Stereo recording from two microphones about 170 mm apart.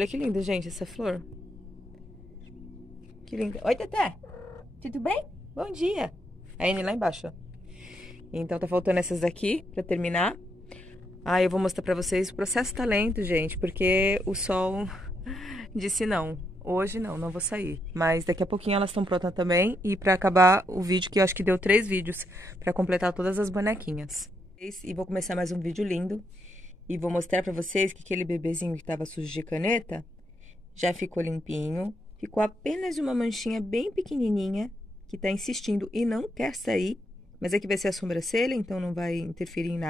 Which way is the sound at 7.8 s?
5° right (ahead or behind).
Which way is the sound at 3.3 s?
Centre (ahead or behind).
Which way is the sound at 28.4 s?
10° left (ahead or behind).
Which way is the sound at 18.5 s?
35° right (ahead or behind).